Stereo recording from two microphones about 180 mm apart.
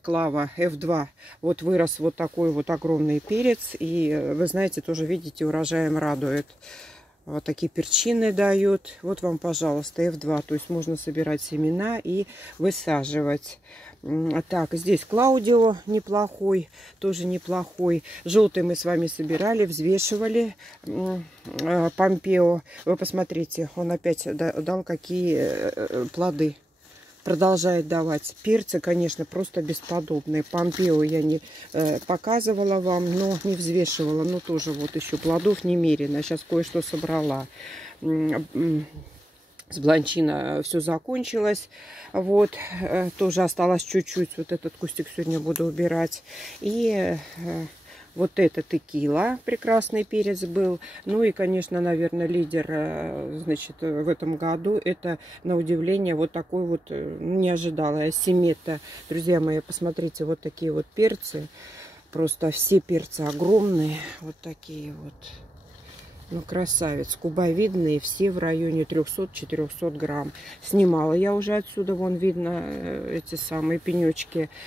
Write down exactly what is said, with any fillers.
Клава эф два. Вот вырос вот такой вот огромный перец. И вы знаете, тоже видите, урожаем радует. Вот такие перчины дают. Вот вам, пожалуйста, эф два. То есть можно собирать семена и высаживать. Так, здесь Клаудио неплохой, тоже неплохой. Желтый мы с вами собирали, взвешивали. Помпео. Вы посмотрите, он опять дал какие плоды. Продолжает давать. Перцы, конечно, просто бесподобные. Помпео я не э, показывала вам, но не взвешивала. Но тоже вот еще плодов немерено. Сейчас кое-что собрала. С бланчина все закончилось. Вот. Э, тоже осталось чуть-чуть. Вот этот кустик сегодня буду убирать. И... Э, Вот это текила, прекрасный перец был. Ну и, конечно, наверное, лидер, значит, в этом году, это, на удивление, вот такой вот, не ожидала я, Семета. Друзья мои, посмотрите, вот такие вот перцы. Просто все перцы огромные, вот такие вот. Ну, красавец, кубовидные, все в районе трёхсот-четырёхсот грамм. Снимала я уже отсюда, вон видно эти самые пенечки.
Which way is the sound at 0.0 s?
10° right (ahead or behind).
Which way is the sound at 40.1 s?
10° right (ahead or behind).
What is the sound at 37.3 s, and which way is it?
Speech, centre (ahead or behind).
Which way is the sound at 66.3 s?
20° right (ahead or behind).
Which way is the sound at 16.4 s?
Centre (ahead or behind).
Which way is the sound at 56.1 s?
30° right (ahead or behind).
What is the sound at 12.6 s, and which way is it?
Speech, centre (ahead or behind).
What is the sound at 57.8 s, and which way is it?
Speech, 20° right (ahead or behind).